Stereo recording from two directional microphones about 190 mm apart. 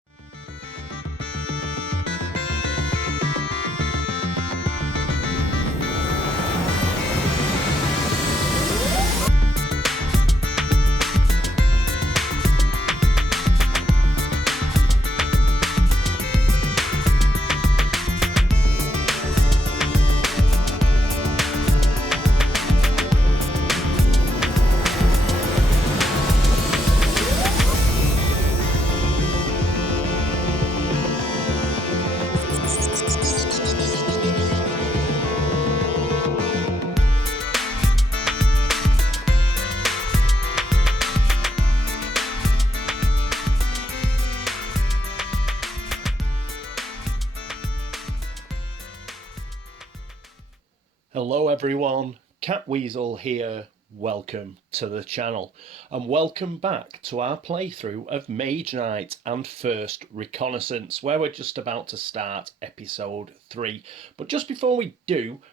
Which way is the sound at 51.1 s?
35° right (ahead or behind).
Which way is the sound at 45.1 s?
Centre (ahead or behind).